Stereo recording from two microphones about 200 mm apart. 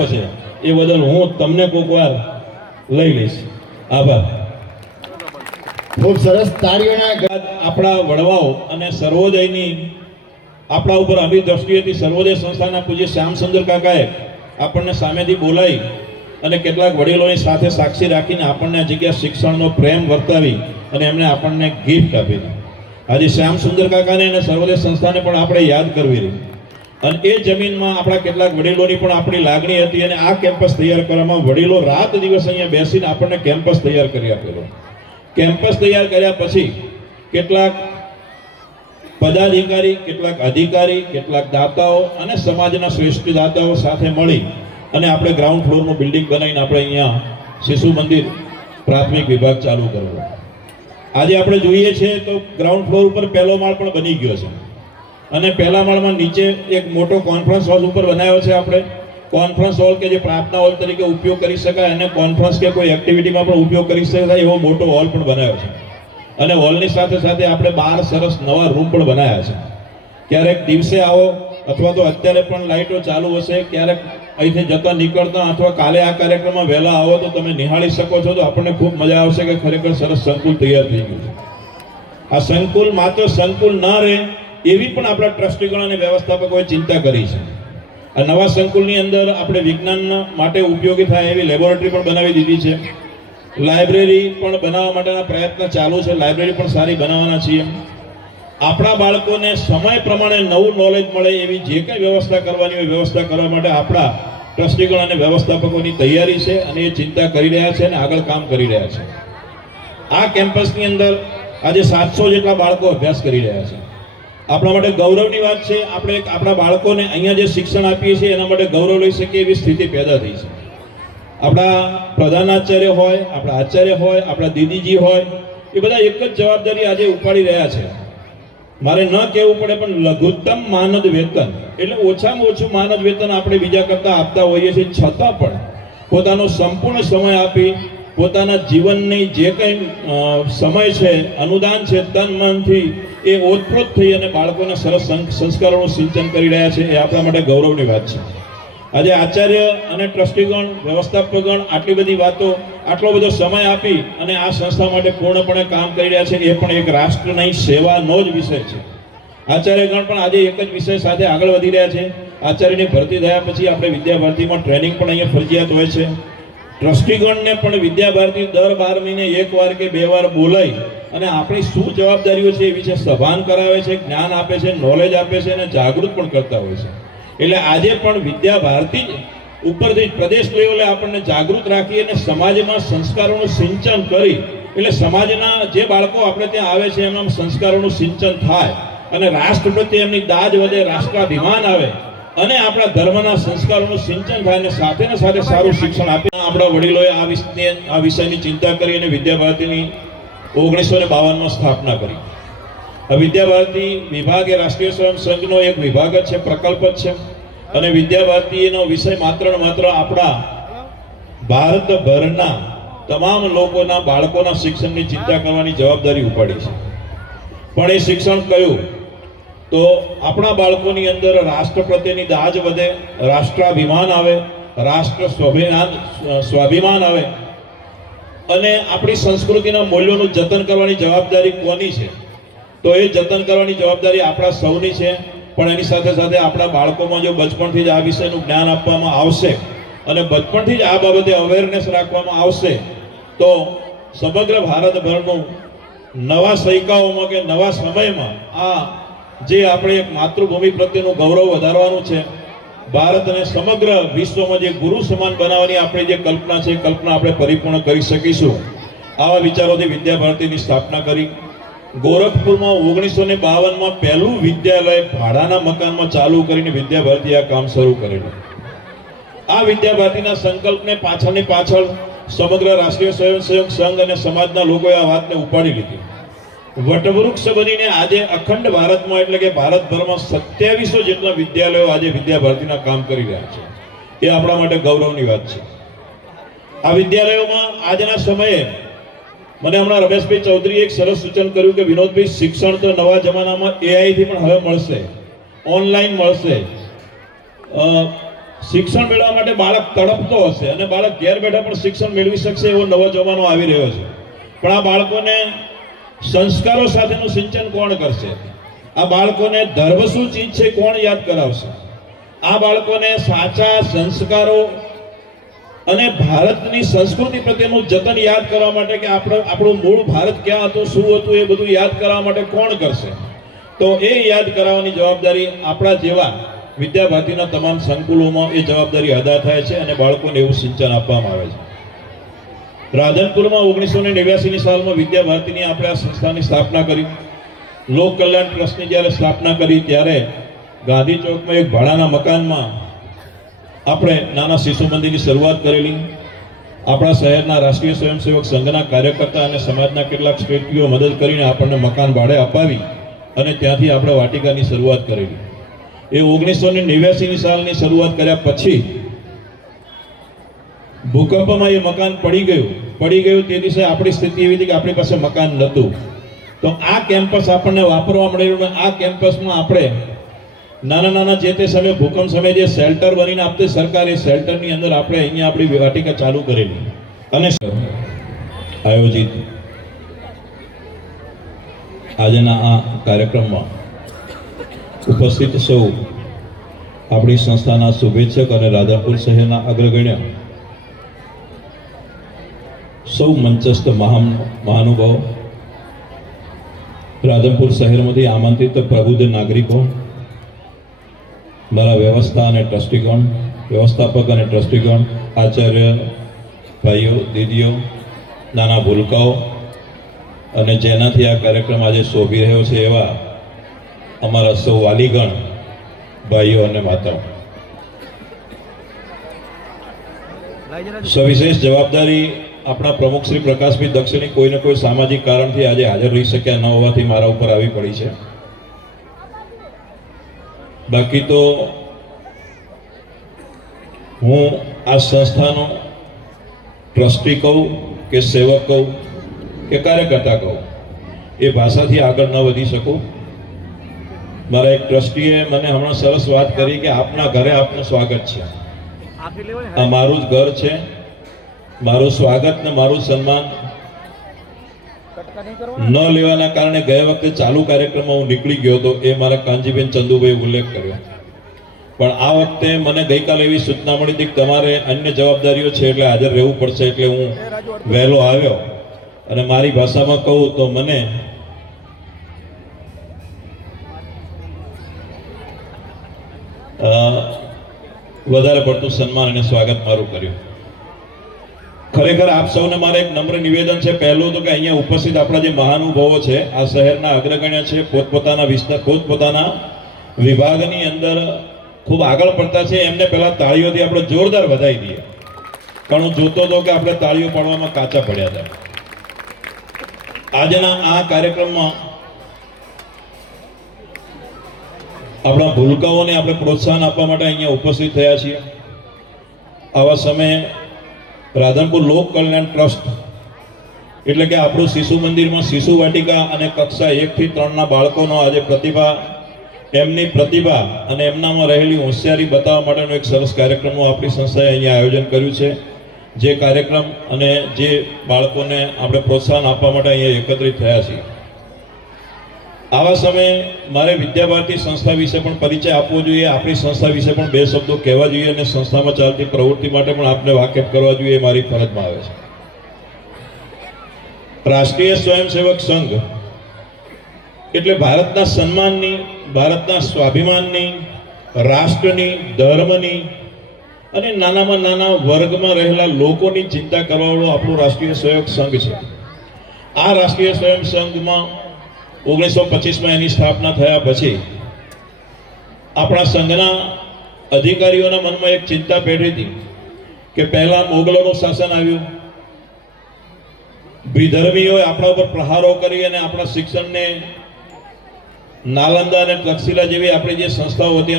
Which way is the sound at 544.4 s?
50° right (ahead or behind).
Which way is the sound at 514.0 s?
50° right (ahead or behind).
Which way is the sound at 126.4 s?
50° right (ahead or behind).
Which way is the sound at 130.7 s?
50° right (ahead or behind).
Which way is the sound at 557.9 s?
50° right (ahead or behind).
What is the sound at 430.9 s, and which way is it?
A man's voice, 50° right (ahead or behind).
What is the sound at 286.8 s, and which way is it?
A man's voice, 50° right (ahead or behind).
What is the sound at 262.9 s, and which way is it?
A man's voice, 50° right (ahead or behind).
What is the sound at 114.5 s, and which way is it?
A man's voice, 50° right (ahead or behind).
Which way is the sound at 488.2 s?
50° right (ahead or behind).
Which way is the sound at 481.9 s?
50° right (ahead or behind).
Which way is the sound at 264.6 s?
50° right (ahead or behind).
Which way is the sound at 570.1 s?
50° right (ahead or behind).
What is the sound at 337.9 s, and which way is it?
A man's voice, 50° right (ahead or behind).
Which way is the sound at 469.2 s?
50° right (ahead or behind).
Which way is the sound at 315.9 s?
50° right (ahead or behind).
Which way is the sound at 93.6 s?
50° right (ahead or behind).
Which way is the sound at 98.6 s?
50° right (ahead or behind).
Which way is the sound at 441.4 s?
50° right (ahead or behind).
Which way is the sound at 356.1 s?
50° right (ahead or behind).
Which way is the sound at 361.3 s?
50° right (ahead or behind).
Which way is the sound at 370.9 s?
50° right (ahead or behind).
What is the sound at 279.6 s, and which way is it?
A man's voice, 50° right (ahead or behind).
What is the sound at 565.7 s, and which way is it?
A man's voice, 50° right (ahead or behind).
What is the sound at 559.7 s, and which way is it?
A man's voice, 45° right (ahead or behind).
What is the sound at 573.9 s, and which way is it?
A man's voice, 50° right (ahead or behind).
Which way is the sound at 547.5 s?
50° right (ahead or behind).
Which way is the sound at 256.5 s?
50° right (ahead or behind).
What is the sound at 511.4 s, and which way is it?
Speech, 50° right (ahead or behind).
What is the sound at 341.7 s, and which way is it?
A man's voice, 50° right (ahead or behind).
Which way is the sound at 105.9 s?
50° right (ahead or behind).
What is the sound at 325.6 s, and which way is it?
A man's voice, 50° right (ahead or behind).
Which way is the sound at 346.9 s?
50° right (ahead or behind).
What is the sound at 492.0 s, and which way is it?
A man's voice, 50° right (ahead or behind).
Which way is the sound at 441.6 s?
50° right (ahead or behind).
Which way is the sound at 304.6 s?
50° right (ahead or behind).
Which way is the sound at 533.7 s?
50° right (ahead or behind).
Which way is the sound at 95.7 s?
50° right (ahead or behind).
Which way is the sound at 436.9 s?
50° right (ahead or behind).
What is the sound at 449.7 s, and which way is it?
Speech, 50° right (ahead or behind).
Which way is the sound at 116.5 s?
50° right (ahead or behind).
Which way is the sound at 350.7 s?
50° right (ahead or behind).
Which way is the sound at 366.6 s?
50° right (ahead or behind).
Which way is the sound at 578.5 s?
50° right (ahead or behind).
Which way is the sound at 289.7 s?
50° right (ahead or behind).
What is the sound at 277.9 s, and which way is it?
A man's voice, 50° right (ahead or behind).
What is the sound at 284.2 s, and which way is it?
A man's voice, 50° right (ahead or behind).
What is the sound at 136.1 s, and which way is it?
A man's voice, 50° right (ahead or behind).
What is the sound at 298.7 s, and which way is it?
A man's voice, 50° right (ahead or behind).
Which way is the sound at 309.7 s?
50° right (ahead or behind).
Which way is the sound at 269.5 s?
50° right (ahead or behind).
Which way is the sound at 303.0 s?
50° right (ahead or behind).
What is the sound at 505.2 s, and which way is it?
A man's voice, 50° right (ahead or behind).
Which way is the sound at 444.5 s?
50° right (ahead or behind).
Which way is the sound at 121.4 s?
50° right (ahead or behind).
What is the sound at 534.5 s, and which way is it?
A man's voice, 50° right (ahead or behind).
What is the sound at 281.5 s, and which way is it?
A man's voice, 50° right (ahead or behind).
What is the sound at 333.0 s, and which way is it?
A man's voice, 50° right (ahead or behind).